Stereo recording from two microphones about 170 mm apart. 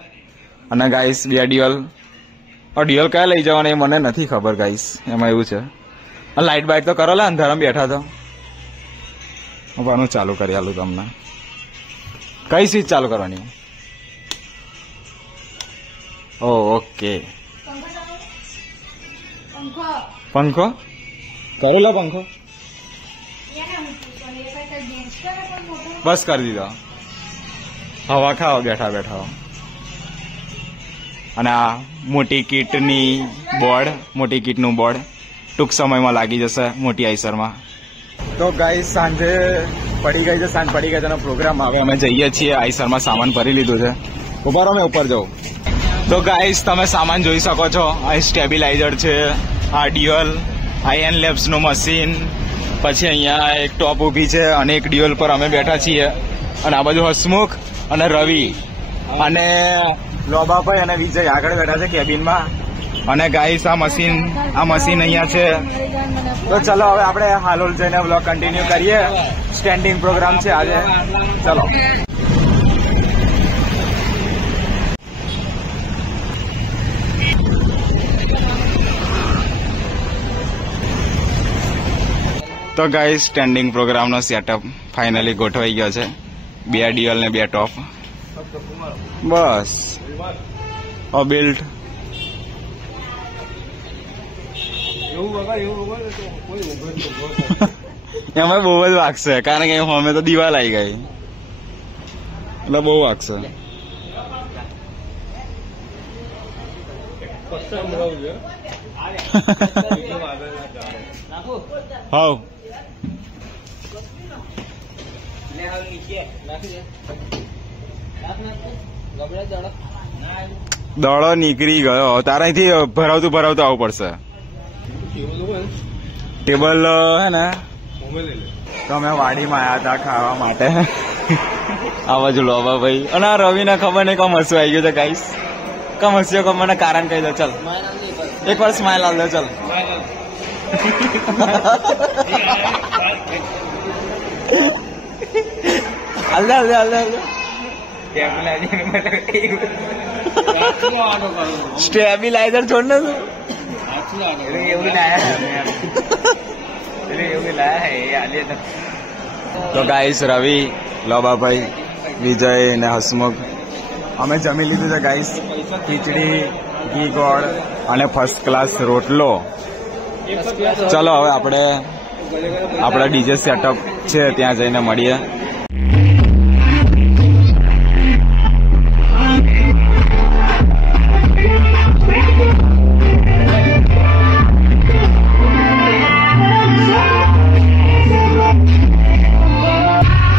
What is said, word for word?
અને ગાઈસ બે ડિયલ ડિયલ કયા લઈ જવાના એ મને નથી ખબર ગાઈસ, એમાં એવું છે. લાઈટ બાઈટ તો કરો લા, અંધારામાં બેઠા તો હું ચાલુ કરી આલું તમને. કઈ સ્વિચ ચાલુ કરવાની? ઓ ઓકે, પંખો કરો લા, પંખો બસ કરી દીધો. હવા ખાઓ બેઠા બેઠા. અને આ મોટી કીટની બોર્ડ, મોટી કીટનું બોર્ડ ટૂંક સમયમાં લાગી જશે મોટી આઈસરમાં. તો ગાઈસ સાંજે પડી ગઈ છે, સાંજ પડી ગઈ છે પ્રોગ્રામ. હવે અમે જઈએ છીએ આઈસરમાં, સામાન ભરી લીધું છે. ઉભા રહો, મેં ઉપર જાઉં. તો ગાઈસ તમે સામાન જોઈ શકો છો. આ સ્ટેબિલાઇઝર છે, આ ડ્યુઅલ, આ એન લેબ્સનું મશીન, પછી અહીંયા એક ટોપ ઊભી છે અને એક ડ્યુઅલ પર અમે બેઠા છીએ. અને આ બાજુ હસમુખ અને રવિ અને લોબાભાઈ અને વિજય આગળ બેઠા છે કેબિનમાં. અને ગાઈસ આ મશીન આ મશીન અહીંયા છે. તો ચલો હવે આપણે હાલોલ જઈને બ્લોગ કન્ટિન્યુ કરીએ. સ્ટેન્ડિંગ પ્રોગ્રામ છે આજે. ચલો તો ગાઈસ સ્ટેન્ડિંગ પ્રોગ્રામનો સેટઅપ ફાઇનલી ગોઠવાઈ ગયો છે. બે ડીએલ ને બે ટોપ. બસ બિલ્ડ એમાં બહુ જ વાગશે, કારણ કે અમે તો દિવાલ આવી ગઈ એટલે બહુ વાગશે. હાઉ દડો નીકળી ગયો. તારાથી ભરાવતું ભરાવતું આવવું પડશે. ટેબલ હે ને તો અમે વાડીમાં આવ્યા હતા ખાવા માટે. આ બાજુ લોબા ભાઈ અને આ રવિને ખબર નહીં કમ હસવું આવી ગયું છે ગાઈસ. કમ હસ્યો કમ મને કારણ કહી દો. ચલ એક વાર સ્માઈલ આલ દો. ચલ હાલ હાલ હાલ સ્ટેબિલાઇઝર છોડ ને તું. તો ગાઈસ રવિ, લોબાભાઈ, વિજય ને હસમુખ અમે જમી લીધું છે ગાઈસ. ખીચડી, ઘી ગોળ અને ફર્સ્ટ ક્લાસ રોટલો. ચલો હવે આપણે આપણા ડીજે સેટઅપ છે ત્યાં જઈને મળીએ.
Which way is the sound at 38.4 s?
20° right (ahead or behind).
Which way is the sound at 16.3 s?
5° right (ahead or behind).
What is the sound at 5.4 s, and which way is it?
A man's voice, 5° right (ahead or behind).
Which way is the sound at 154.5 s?
15° right (ahead or behind).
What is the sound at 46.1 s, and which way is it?
Speech, centre (ahead or behind).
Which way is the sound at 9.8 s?
45° right (ahead or behind).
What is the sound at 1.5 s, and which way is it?
A man's voice, 5° right (ahead or behind).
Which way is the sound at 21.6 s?
40° right (ahead or behind).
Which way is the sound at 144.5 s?
30° right (ahead or behind).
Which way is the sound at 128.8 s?
10° right (ahead or behind).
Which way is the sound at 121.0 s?
15° right (ahead or behind).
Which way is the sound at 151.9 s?
5° right (ahead or behind).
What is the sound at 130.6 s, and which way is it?
A man's voice, centre (ahead or behind).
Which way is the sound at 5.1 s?
10° left (ahead or behind).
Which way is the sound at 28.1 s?
10° right (ahead or behind).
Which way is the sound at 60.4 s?
15° right (ahead or behind).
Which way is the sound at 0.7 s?
20° right (ahead or behind).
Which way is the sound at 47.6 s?
10° left (ahead or behind).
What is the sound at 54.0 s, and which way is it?
A man's voice, 15° right (ahead or behind).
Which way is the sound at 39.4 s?
Centre (ahead or behind).